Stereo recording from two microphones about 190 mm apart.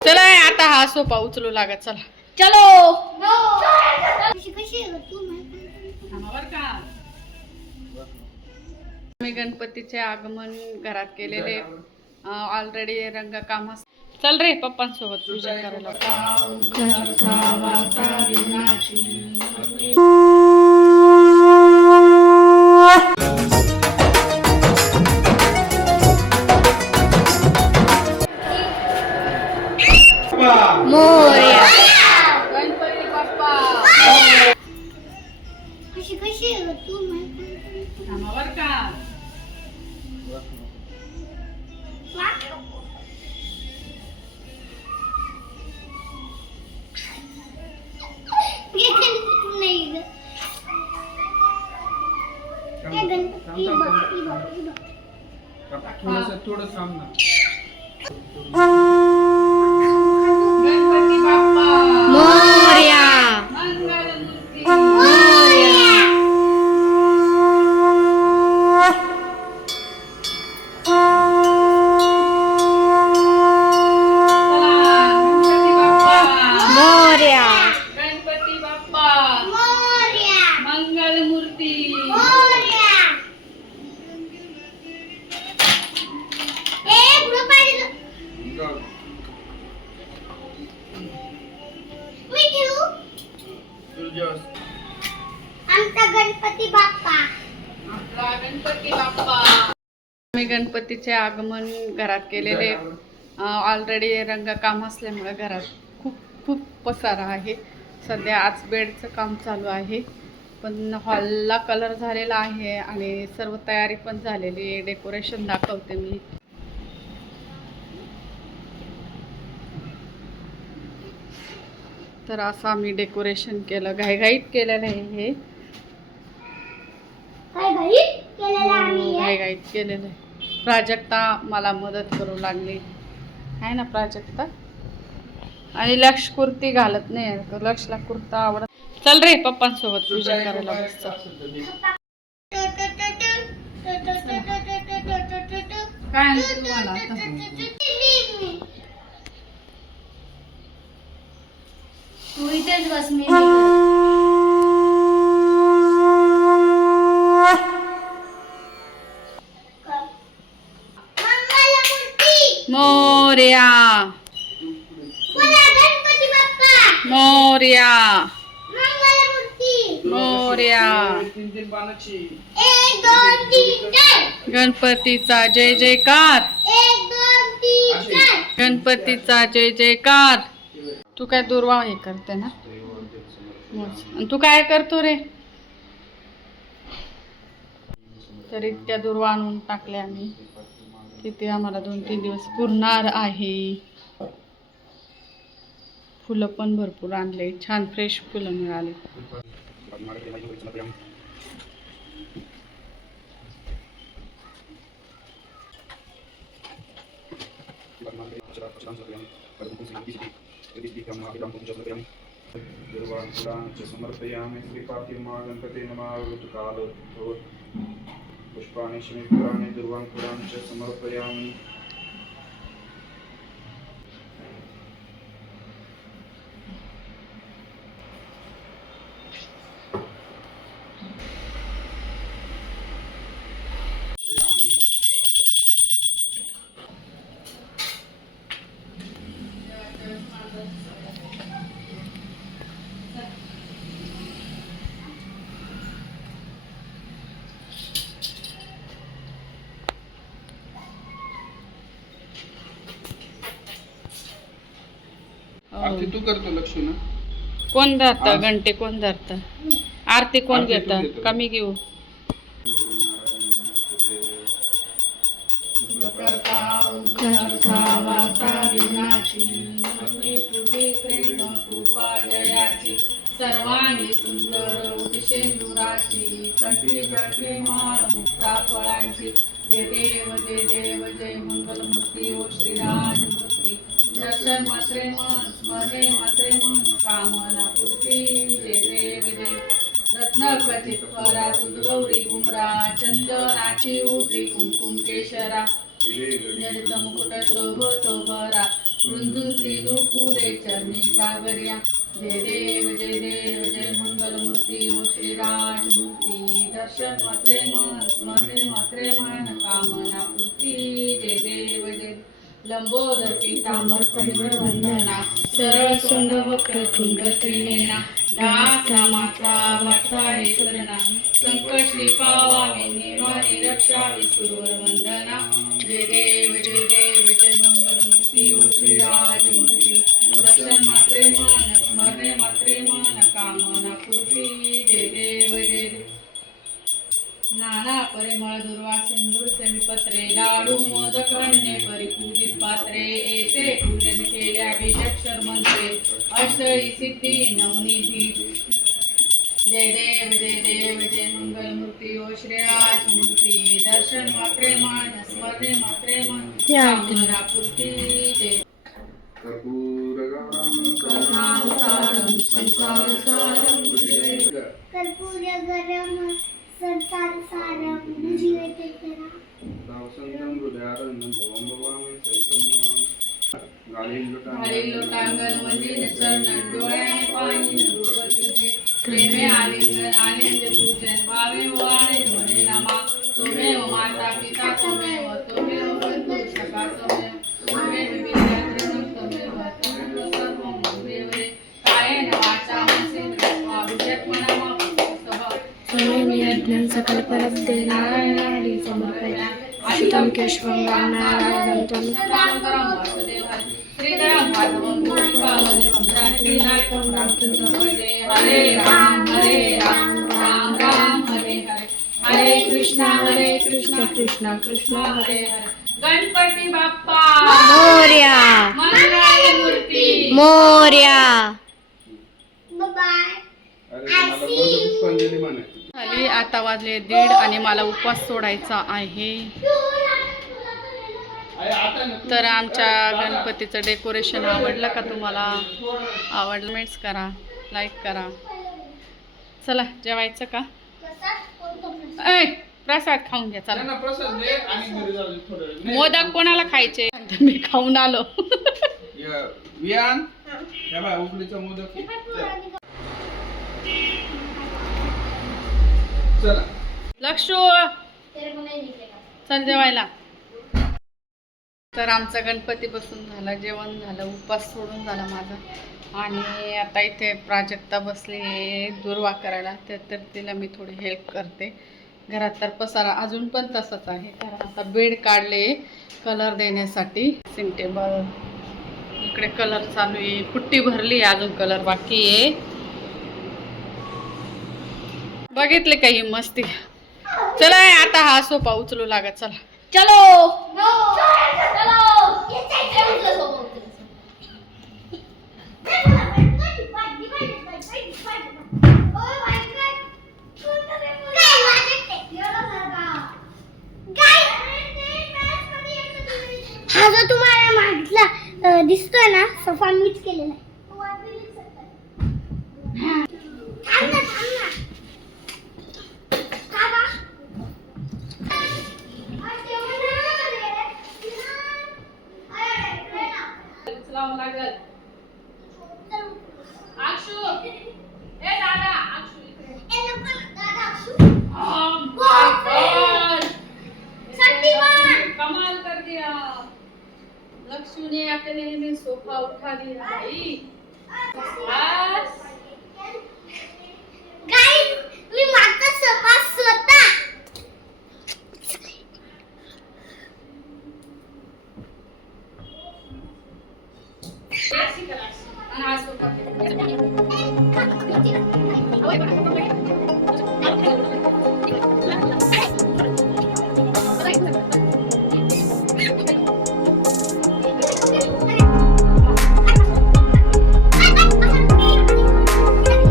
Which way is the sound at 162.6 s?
5° left (ahead or behind).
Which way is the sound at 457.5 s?
5° right (ahead or behind).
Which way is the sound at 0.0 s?
Centre (ahead or behind).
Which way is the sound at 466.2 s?
Centre (ahead or behind).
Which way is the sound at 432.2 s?
Centre (ahead or behind).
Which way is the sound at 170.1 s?
5° left (ahead or behind).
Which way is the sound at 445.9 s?
Centre (ahead or behind).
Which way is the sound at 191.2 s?
5° left (ahead or behind).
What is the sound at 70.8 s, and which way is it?
Music, centre (ahead or behind).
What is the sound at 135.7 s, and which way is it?
A woman's voice, 5° right (ahead or behind).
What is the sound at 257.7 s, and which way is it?
Speech, 5° right (ahead or behind).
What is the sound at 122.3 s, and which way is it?
A woman's voice, centre (ahead or behind).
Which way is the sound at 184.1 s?
5° left (ahead or behind).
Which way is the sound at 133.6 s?
Centre (ahead or behind).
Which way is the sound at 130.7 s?
5° left (ahead or behind).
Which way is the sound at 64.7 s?
Centre (ahead or behind).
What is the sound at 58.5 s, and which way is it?
Wind instrument, centre (ahead or behind).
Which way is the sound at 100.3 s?
Centre (ahead or behind).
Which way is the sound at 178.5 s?
5° left (ahead or behind).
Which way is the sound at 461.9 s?
5° left (ahead or behind).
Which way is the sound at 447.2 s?
10° left (ahead or behind).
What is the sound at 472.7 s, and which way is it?
A woman's voice, 20° left (ahead or behind).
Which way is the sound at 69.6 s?
Centre (ahead or behind).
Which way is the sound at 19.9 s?
Centre (ahead or behind).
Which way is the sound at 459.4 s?
Centre (ahead or behind).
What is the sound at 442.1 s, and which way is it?
A woman's voice, 5° left (ahead or behind).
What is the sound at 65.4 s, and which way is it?
Shofar, 5° left (ahead or behind).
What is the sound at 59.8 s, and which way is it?
Shofar, centre (ahead or behind).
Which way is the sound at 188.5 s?
10° left (ahead or behind).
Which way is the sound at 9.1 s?
Centre (ahead or behind).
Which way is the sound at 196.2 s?
10° left (ahead or behind).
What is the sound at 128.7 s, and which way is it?
Child singing, 5° right (ahead or behind).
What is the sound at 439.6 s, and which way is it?
A woman's voice, 5° left (ahead or behind).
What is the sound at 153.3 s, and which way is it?
Shofar, centre (ahead or behind).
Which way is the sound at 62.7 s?
Centre (ahead or behind).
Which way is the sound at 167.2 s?
Centre (ahead or behind).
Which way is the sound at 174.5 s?
5° left (ahead or behind).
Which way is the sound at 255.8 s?
60° right (ahead or behind).